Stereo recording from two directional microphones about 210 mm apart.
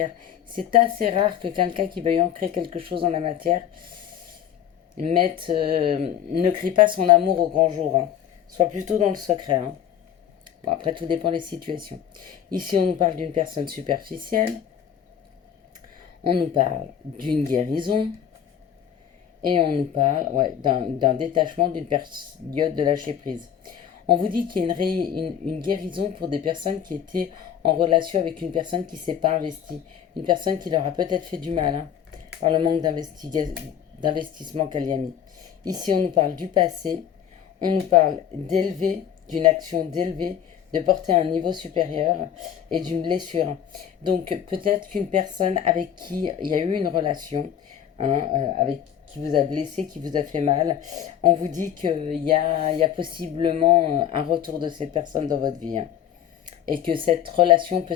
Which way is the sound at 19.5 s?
25° right (ahead or behind).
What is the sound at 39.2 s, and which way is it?
Speech, 20° right (ahead or behind).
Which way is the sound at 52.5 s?
25° right (ahead or behind).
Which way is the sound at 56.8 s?
25° right (ahead or behind).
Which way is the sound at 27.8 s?
20° right (ahead or behind).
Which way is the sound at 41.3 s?
20° right (ahead or behind).